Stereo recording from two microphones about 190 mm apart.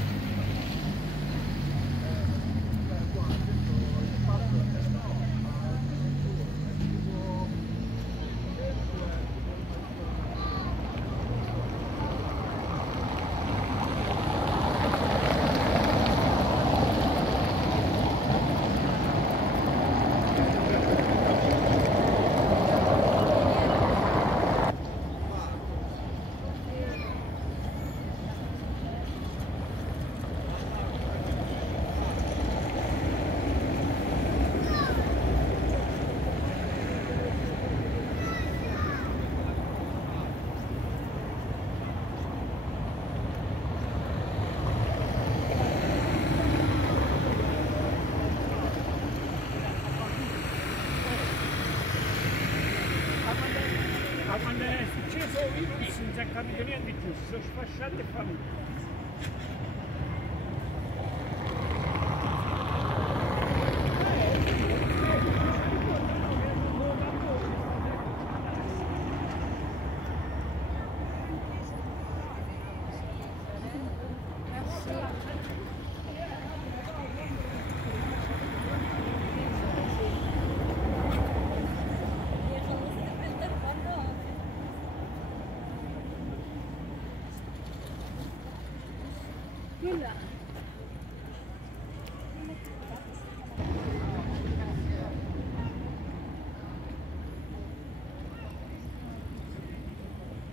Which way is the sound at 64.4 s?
60° left (ahead or behind).